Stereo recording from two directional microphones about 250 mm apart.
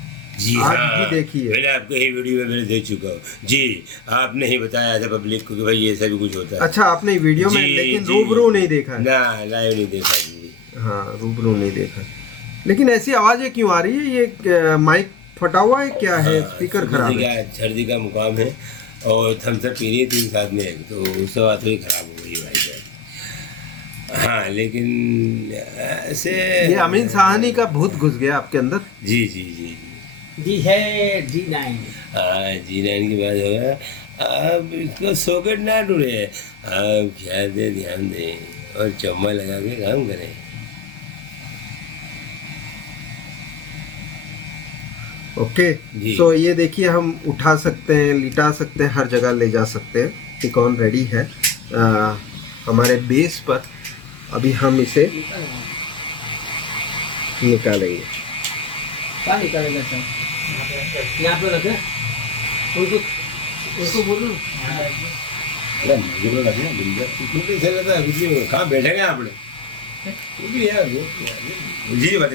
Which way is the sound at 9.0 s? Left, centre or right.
Right.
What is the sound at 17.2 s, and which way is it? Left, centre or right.
A man's voice, right.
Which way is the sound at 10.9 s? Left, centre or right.
Centre.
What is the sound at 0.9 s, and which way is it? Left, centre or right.
A man's voice, right.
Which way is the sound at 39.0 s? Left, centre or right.
Right.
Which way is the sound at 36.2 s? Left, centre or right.
Right.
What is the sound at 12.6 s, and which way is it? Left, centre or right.
Speech, centre.